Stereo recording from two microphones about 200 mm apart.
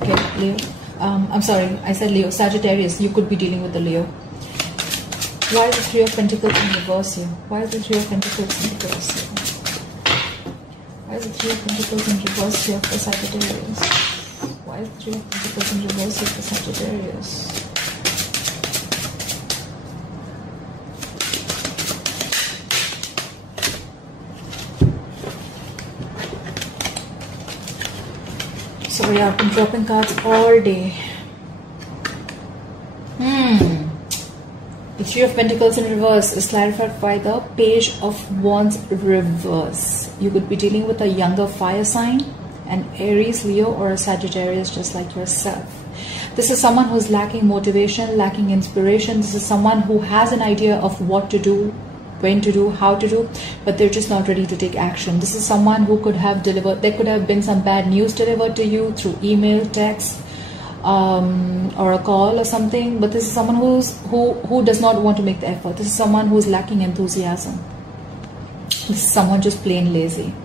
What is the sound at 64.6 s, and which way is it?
A woman's voice, 30° right (ahead or behind).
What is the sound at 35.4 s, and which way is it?
A woman's voice, 35° right (ahead or behind).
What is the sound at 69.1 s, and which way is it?
A woman's voice, 30° right (ahead or behind).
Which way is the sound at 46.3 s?
30° right (ahead or behind).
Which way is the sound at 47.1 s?
30° right (ahead or behind).